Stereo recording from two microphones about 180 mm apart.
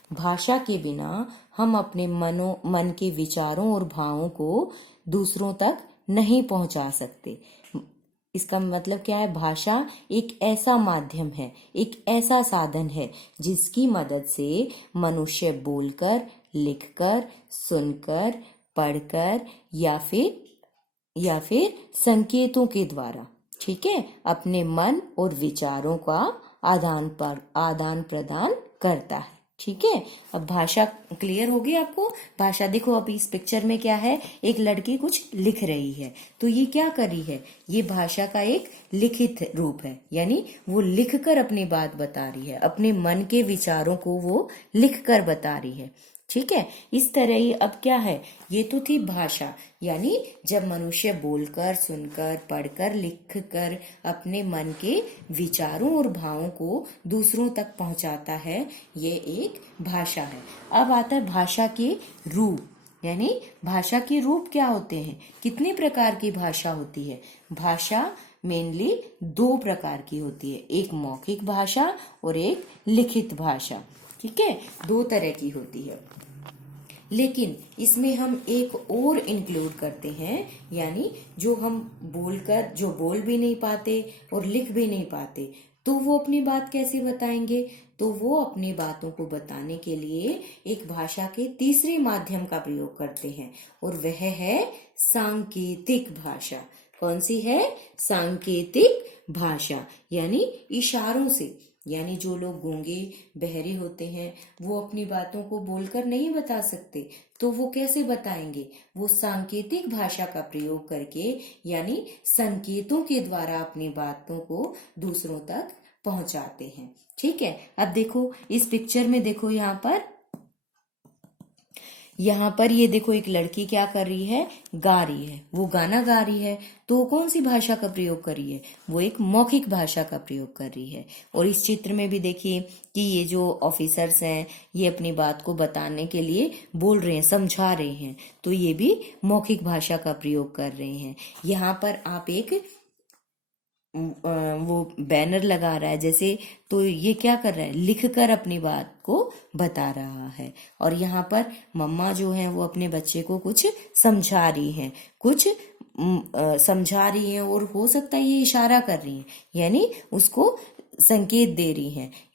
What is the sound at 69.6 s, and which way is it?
Speech, 40° left (ahead or behind).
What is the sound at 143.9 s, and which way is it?
Speech, 50° left (ahead or behind).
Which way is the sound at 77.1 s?
45° left (ahead or behind).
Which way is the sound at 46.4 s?
40° left (ahead or behind).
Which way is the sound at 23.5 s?
30° left (ahead or behind).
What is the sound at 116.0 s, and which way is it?
Speech, 50° left (ahead or behind).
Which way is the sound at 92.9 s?
50° left (ahead or behind).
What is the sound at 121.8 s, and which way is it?
Speech, 45° left (ahead or behind).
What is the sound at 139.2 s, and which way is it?
Speech, 40° left (ahead or behind).